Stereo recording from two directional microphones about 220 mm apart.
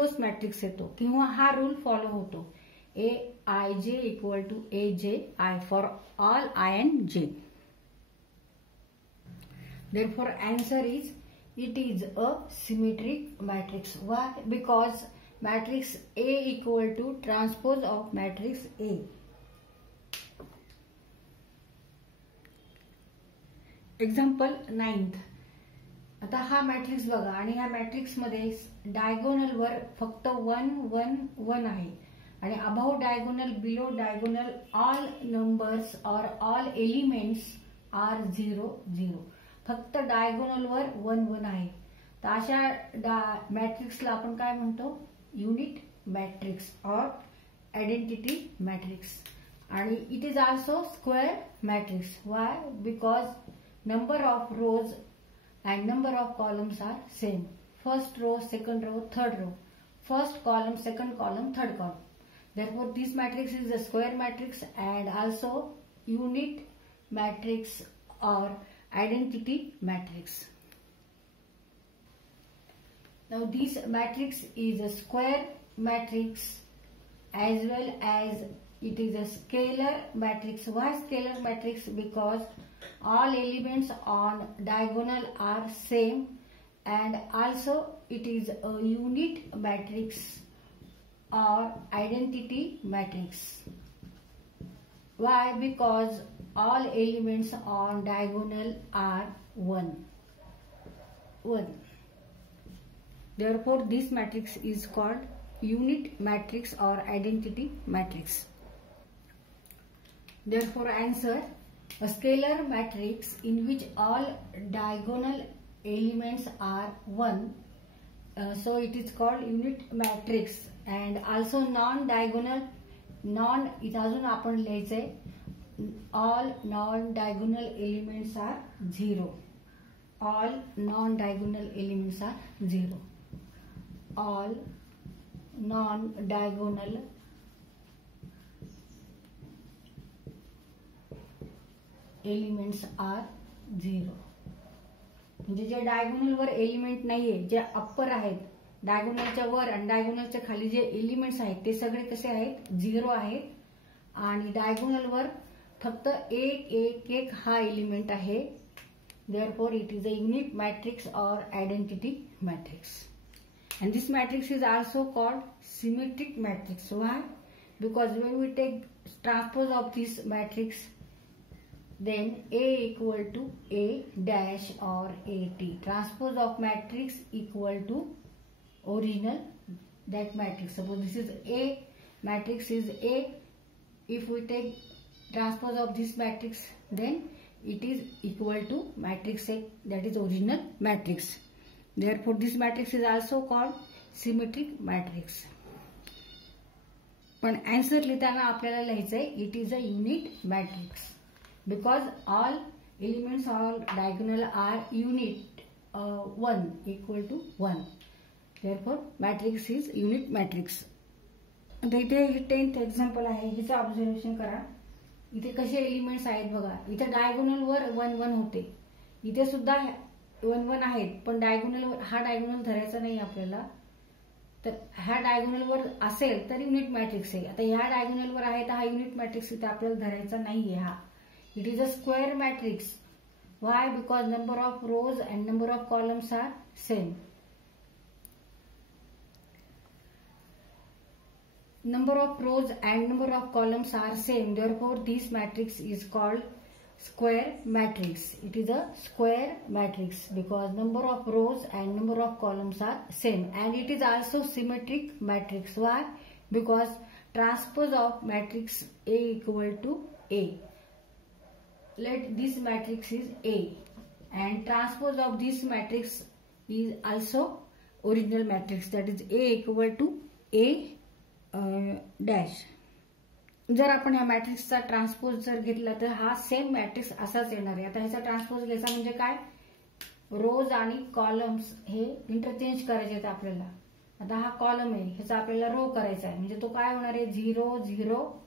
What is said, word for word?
तोच मॅट्रिक्स येतो किंवा हा रूल फॉलो होतो. ए आय J equal to A J I for all I and J. Therefore, answer is it is a symmetric matrix. Why? Because matrix A equal to transpose of matrix A. Example ninth. आता हा matrix बघा आणि या matrix मध्ये diagonal वर फक्त one one one आहे आणि above diagonal below diagonal all numbers और all elements are zero zero. फक्त डायगोनल वर वन वन आहे. तर अशा मॅट्रिक्सला आपण काय म्हणतो? युनिट मॅट्रिक्स और आयडेंटिटी मॅट्रिक्स. आणि it is also square matrix. Y? Because number of rose and number of columns are same. First row, second row, third row. First column, second column, third column. Therefore, this matrix is a square matrix and also unit matrix or identity matrix. Now, this matrix is a square matrix as well as it is a scalar matrix. Why scalar matrix? Because all elements on diagonal are same and also it is a unit matrix or identity matrix. Why? Because all elements on diagonal are one. one. Therefore, this matrix is called unit matrix or identity matrix. Therefore, answer: a scalar matrix in which all diagonal elements are one, uh, so it is called unit matrix. And also non-diagonal, non it अजून आपण लिहायचे all non-diagonal elements are zero. All non-diagonal elements are zero. All non-diagonal elements are zero. म्हणजे जे diagonal वर element नाहीये, जे upper आहेत, डायगोनलच्या वर आणि डायगोनलच्या खाली जे elements आहेत ते सगळे कसे आहेत? झिरो आहेत. आणि डायगोनल वर फक्त एक एक एक हा एलिमेंट आहे. Therefore it is a unit matrix और identity matrix. and this matrix is also called symmetric matrix. Why? Because when we take transpose of this matrix, then A equal to A dash or A T. Transpose of matrix equal to original that matrix. Suppose this is A, matrix is A. If we take transpose of this matrix, then it is equal to matrix A, that is original matrix. Therefore, this matrix is also called symmetric matrix. पण answer लिहिताना आपल्याला लिहायचं आहे it is a unit matrix. Because all elements all diagonal are unit uh, one equal to one. Therefore, matrix is unit matrix. आता इथे tenth example आहे, हिचं observation करा. इथे कसे एलिमेंट्स आहेत बघा. इथे डायगोनल वर वन वन होते, इथे सुद्धा वन वन आहेत, पण डायगोनल वर हा डायगोनल धरायचा नाही आपल्याला. तर ह्या डायगोनल वर असेल तर युनिट मॅट्रिक्स आहे. आता ह्या डायगोनल वर आहे तर हा युनिट मॅट्रिक्स इथे आपल्याला धरायचा नाहीये. हा it is a square matrix. Why? Because number of rows and number of columns are same. Number of rows and number of columns are same. Therefore, this matrix is called square matrix. It is a square matrix because number of rows and number of columns are same. And it is also symmetric matrix. Why? Because transpose of matrix A equal to A. Let this matrix is A and transpose of this matrix is also original matrix, that is A equal to A uh, dash. जर आपण ह्या मॅट्रिक्सचा transpose जर घेतला तर हा same matrix असाच येणार आहे. आता ह्याचा ट्रान्सपोज घ्यायचा म्हणजे काय? रोज आणि कॉलम्स हे इंटरचेंज करायचे आहेत आपल्याला. आता हा कॉलम आहे, ह्याचा आपल्याला रो करायचा आहे, म्हणजे तो काय होणार आहे? Zero zero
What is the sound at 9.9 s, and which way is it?
Speech, 45° left (ahead or behind).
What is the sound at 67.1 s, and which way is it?
A woman's voice, 35° left (ahead or behind).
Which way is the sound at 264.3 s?
40° left (ahead or behind).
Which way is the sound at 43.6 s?
40° left (ahead or behind).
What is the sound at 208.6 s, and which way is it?
A woman's voice, 45° left (ahead or behind).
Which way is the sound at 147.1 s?
35° left (ahead or behind).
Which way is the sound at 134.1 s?
30° left (ahead or behind).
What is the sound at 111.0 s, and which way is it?
A woman's voice, 45° left (ahead or behind).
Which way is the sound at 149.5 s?
40° left (ahead or behind).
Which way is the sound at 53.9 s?
35° left (ahead or behind).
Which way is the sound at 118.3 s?
40° left (ahead or behind).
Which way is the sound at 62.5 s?
40° left (ahead or behind).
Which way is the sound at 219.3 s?
45° left (ahead or behind).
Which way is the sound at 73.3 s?
40° left (ahead or behind).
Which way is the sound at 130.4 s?
40° left (ahead or behind).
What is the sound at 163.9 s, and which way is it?
A woman's voice, 45° left (ahead or behind).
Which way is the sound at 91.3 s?
35° left (ahead or behind).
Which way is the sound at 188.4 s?
40° left (ahead or behind).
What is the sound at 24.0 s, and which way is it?
A woman's voice, 45° left (ahead or behind).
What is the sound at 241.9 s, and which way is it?
A woman's voice, 40° left (ahead or behind).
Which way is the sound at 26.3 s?
40° left (ahead or behind).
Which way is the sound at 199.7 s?
40° left (ahead or behind).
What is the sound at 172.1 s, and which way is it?
Speech, 35° left (ahead or behind).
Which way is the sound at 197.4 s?
50° left (ahead or behind).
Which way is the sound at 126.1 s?
30° left (ahead or behind).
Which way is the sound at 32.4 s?
40° left (ahead or behind).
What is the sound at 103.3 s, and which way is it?
A woman's voice, 45° left (ahead or behind).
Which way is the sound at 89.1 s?
40° left (ahead or behind).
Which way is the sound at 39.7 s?
35° left (ahead or behind).